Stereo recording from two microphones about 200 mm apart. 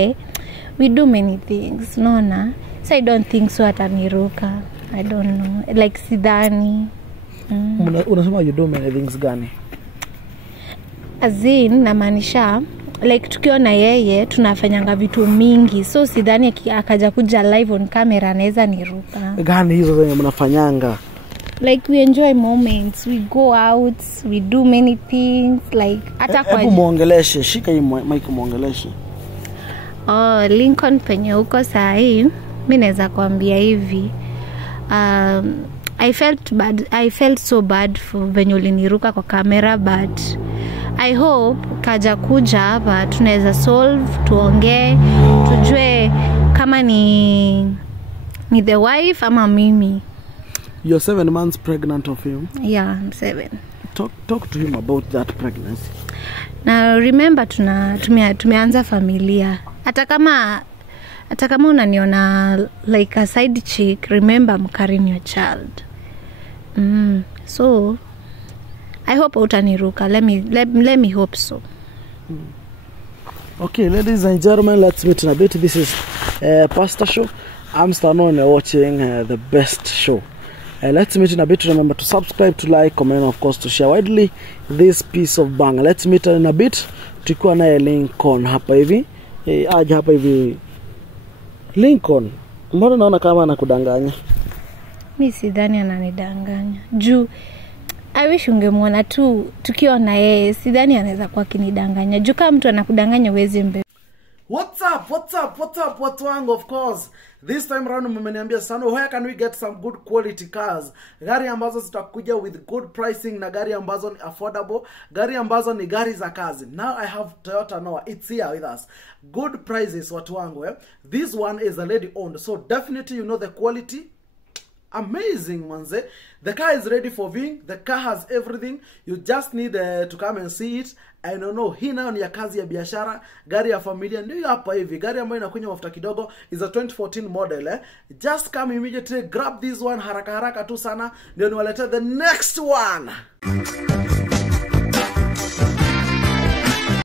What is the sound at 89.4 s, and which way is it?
Speech, 35° right (ahead or behind).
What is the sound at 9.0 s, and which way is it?
Speech, 30° right (ahead or behind).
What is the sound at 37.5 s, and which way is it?
Speech, 60° right (ahead or behind).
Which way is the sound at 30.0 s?
60° right (ahead or behind).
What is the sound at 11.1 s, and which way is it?
Speech, 60° right (ahead or behind).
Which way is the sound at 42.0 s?
50° right (ahead or behind).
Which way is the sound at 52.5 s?
50° right (ahead or behind).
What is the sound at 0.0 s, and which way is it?
Speech, 60° right (ahead or behind).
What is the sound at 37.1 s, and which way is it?
Speech, 40° right (ahead or behind).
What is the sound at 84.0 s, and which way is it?
Speech, 45° right (ahead or behind).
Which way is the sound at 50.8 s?
5° right (ahead or behind).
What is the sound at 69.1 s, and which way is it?
Speech, 65° right (ahead or behind).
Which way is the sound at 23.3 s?
50° right (ahead or behind).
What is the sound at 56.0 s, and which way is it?
Speech, 60° right (ahead or behind).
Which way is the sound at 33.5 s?
55° right (ahead or behind).